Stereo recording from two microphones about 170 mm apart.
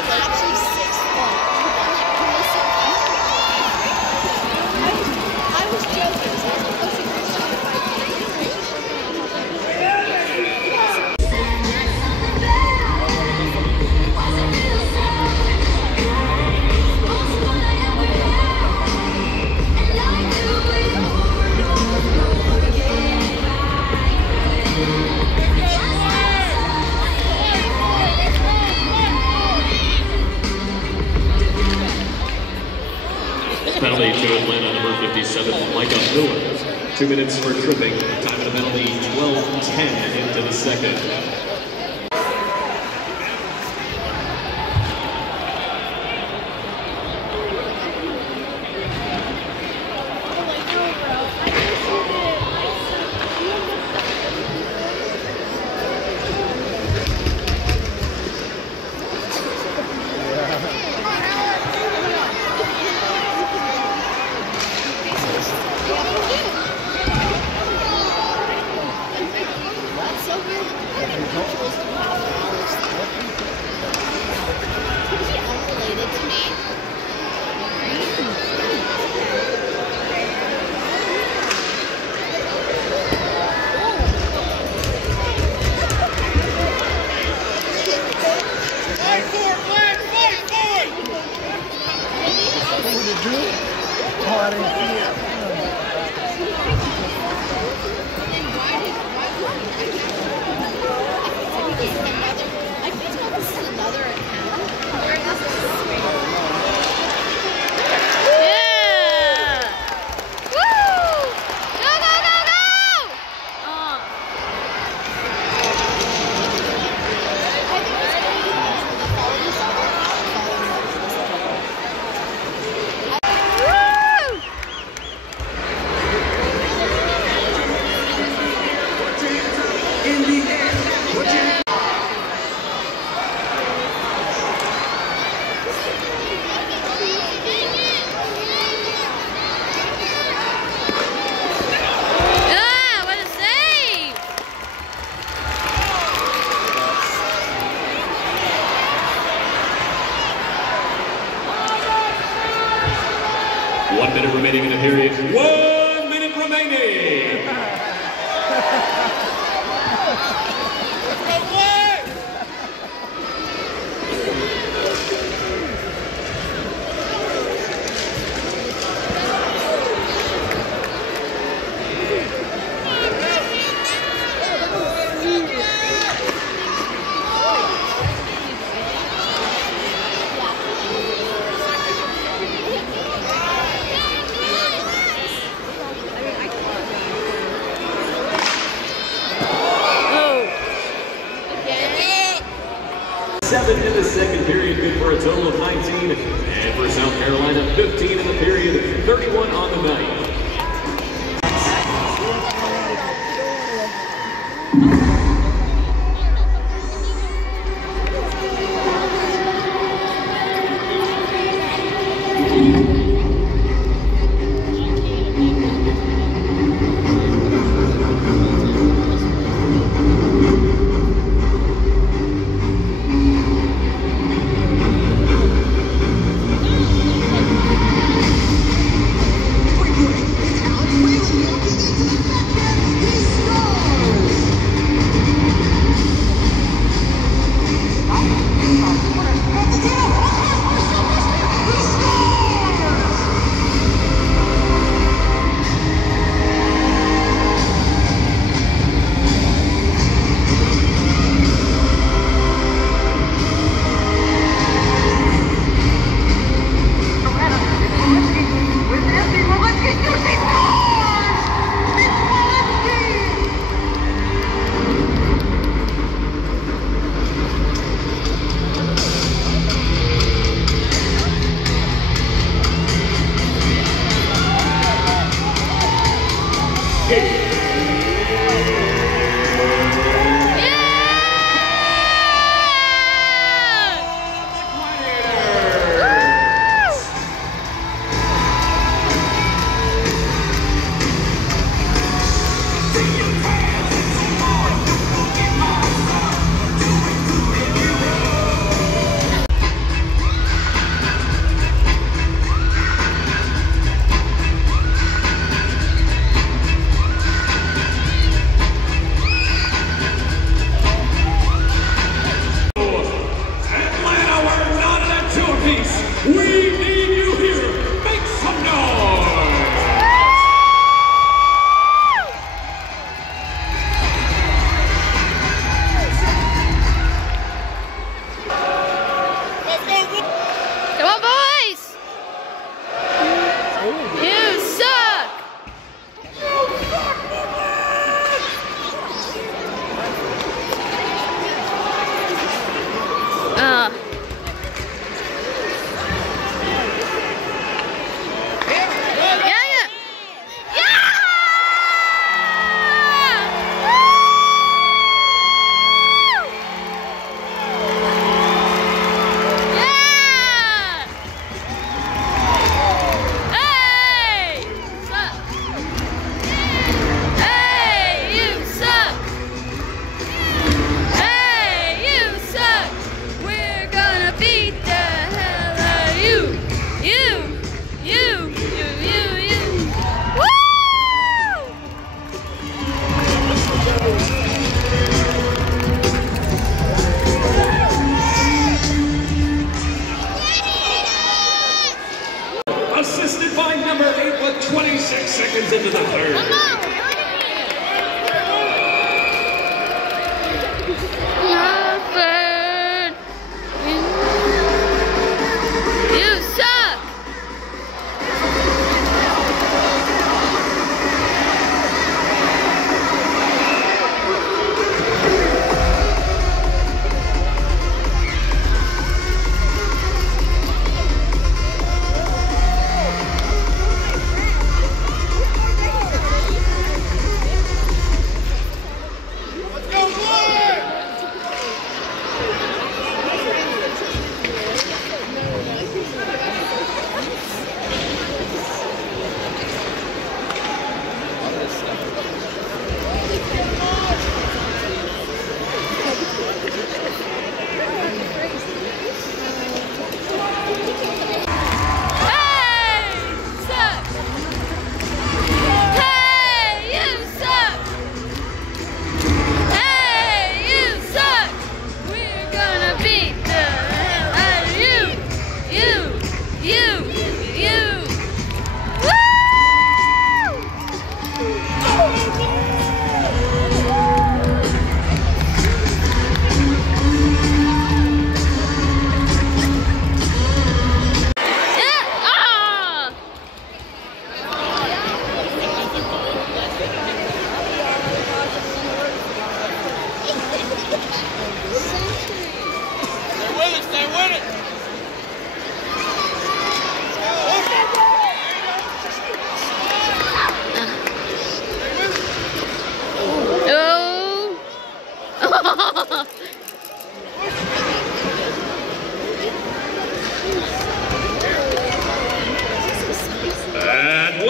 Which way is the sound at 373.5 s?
10° right (ahead or behind).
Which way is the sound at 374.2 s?
15° right (ahead or behind).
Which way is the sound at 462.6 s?
5° right (ahead or behind).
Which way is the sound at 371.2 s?
5° right (ahead or behind).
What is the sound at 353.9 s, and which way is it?
Music, 15° right (ahead or behind).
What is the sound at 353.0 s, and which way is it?
Crowd, 5° right (ahead or behind).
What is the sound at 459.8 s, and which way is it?
Crowd, centre (ahead or behind).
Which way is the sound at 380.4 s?
Centre (ahead or behind).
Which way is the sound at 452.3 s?
Centre (ahead or behind).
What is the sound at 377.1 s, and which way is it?
Music, centre (ahead or behind).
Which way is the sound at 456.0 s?
Centre (ahead or behind).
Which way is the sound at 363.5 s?
5° right (ahead or behind).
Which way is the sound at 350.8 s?
Centre (ahead or behind).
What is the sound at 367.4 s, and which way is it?
Crowd, 5° right (ahead or behind).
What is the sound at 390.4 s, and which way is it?
Crowd, 45° right (ahead or behind).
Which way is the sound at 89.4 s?
75° right (ahead or behind).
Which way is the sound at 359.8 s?
5° right (ahead or behind).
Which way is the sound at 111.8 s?
10° left (ahead or behind).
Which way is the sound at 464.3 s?
15° right (ahead or behind).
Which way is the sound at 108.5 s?
5° right (ahead or behind).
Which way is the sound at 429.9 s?
90° right.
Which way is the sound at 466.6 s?
5° right (ahead or behind).